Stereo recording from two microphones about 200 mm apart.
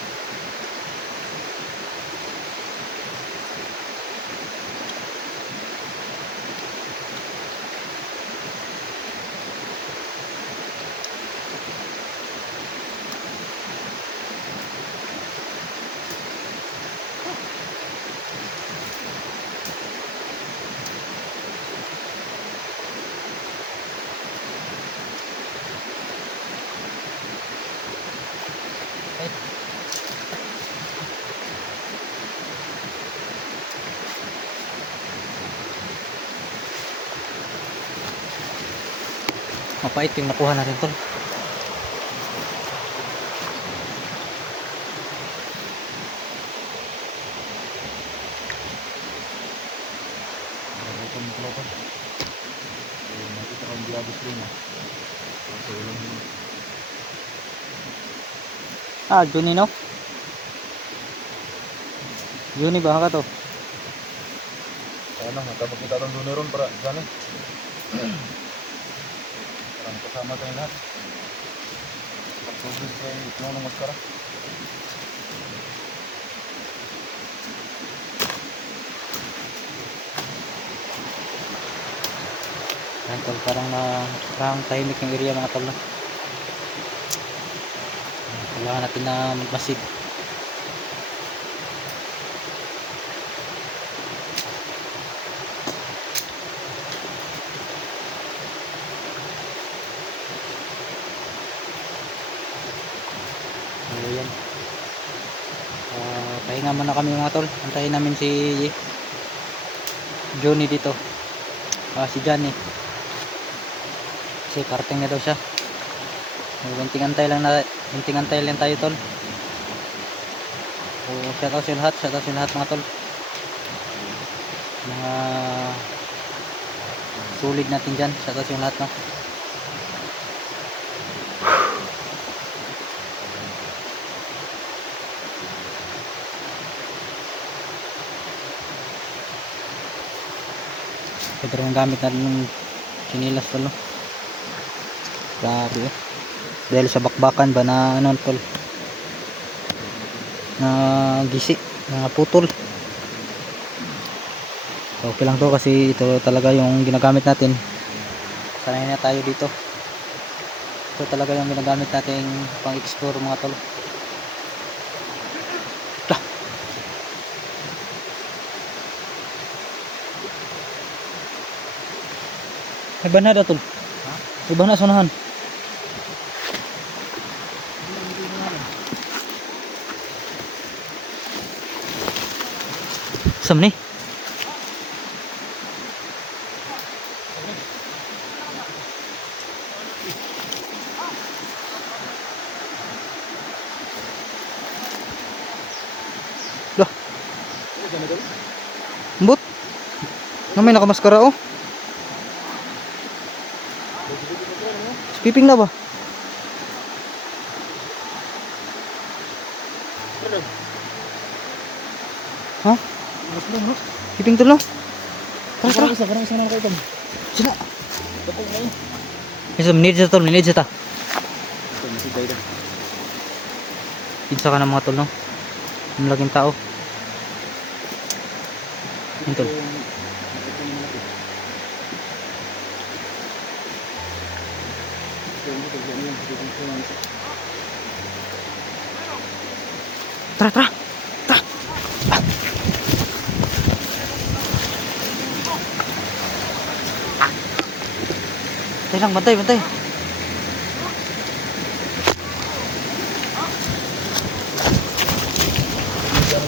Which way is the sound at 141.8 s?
Centre (ahead or behind).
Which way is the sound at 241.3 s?
10° left (ahead or behind).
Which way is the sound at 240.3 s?
10° left (ahead or behind).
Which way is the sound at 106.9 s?
5° left (ahead or behind).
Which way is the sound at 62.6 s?
20° right (ahead or behind).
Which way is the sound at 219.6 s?
Centre (ahead or behind).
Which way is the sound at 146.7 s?
5° right (ahead or behind).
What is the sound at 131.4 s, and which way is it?
Sniff, 10° right (ahead or behind).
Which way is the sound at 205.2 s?
10° left (ahead or behind).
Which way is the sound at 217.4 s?
60° left (ahead or behind).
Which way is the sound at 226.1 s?
5° left (ahead or behind).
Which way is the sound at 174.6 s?
20° right (ahead or behind).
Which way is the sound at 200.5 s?
5° left (ahead or behind).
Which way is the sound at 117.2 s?
5° right (ahead or behind).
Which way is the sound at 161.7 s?
Centre (ahead or behind).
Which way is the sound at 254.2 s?
25° left (ahead or behind).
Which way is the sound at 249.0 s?
Centre (ahead or behind).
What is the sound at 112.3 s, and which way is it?
Speech, centre (ahead or behind).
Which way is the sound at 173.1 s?
35° right (ahead or behind).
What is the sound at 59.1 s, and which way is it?
Speech, 20° right (ahead or behind).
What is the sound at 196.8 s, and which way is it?
Speech, 5° left (ahead or behind).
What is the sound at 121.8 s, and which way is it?
Speech, 5° right (ahead or behind).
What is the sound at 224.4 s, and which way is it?
Speech, 5° left (ahead or behind).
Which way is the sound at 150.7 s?
Centre (ahead or behind).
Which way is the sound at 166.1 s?
5° left (ahead or behind).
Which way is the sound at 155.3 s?
10° right (ahead or behind).